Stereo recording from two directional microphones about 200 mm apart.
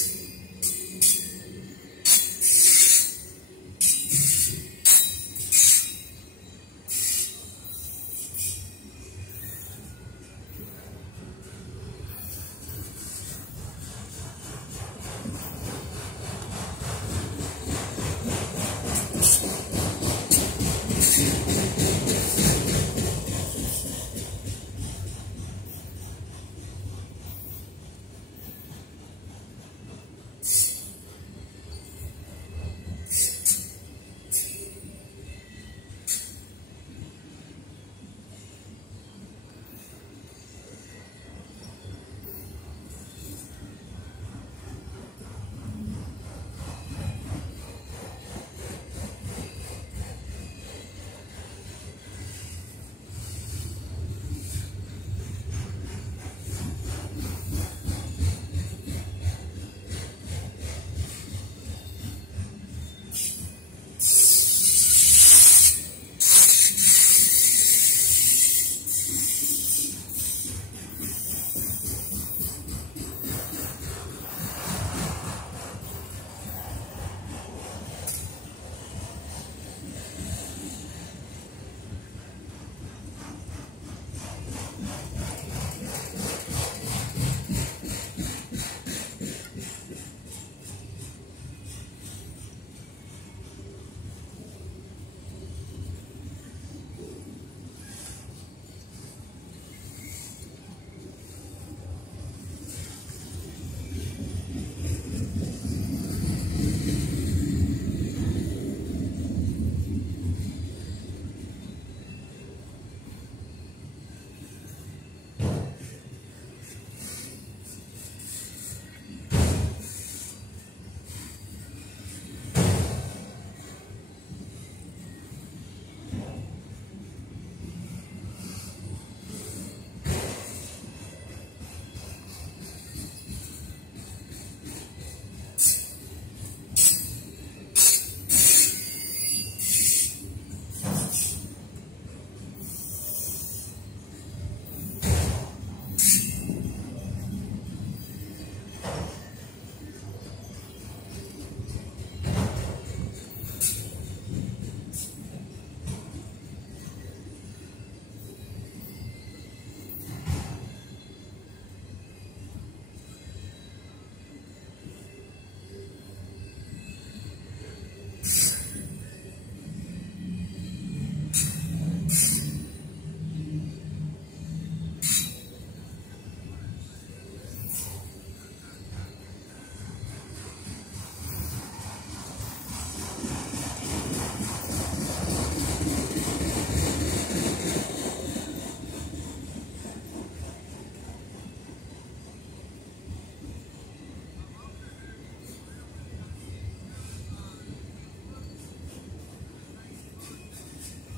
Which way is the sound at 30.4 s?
15° left (ahead or behind).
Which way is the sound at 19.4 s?
20° left (ahead or behind).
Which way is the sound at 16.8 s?
Centre (ahead or behind).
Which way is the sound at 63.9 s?
15° left (ahead or behind).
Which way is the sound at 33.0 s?
15° left (ahead or behind).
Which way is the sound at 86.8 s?
40° left (ahead or behind).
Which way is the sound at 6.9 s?
45° left (ahead or behind).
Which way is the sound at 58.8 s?
50° left (ahead or behind).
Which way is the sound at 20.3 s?
40° left (ahead or behind).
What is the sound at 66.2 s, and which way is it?
Spray, 50° left (ahead or behind).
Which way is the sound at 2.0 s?
50° left (ahead or behind).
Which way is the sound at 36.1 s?
50° left (ahead or behind).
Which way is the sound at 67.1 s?
50° left (ahead or behind).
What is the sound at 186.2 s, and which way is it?
Vehicle, 45° left (ahead or behind).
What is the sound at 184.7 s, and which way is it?
Vehicle, 20° left (ahead or behind).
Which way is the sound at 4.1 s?
50° left (ahead or behind).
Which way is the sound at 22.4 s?
50° left (ahead or behind).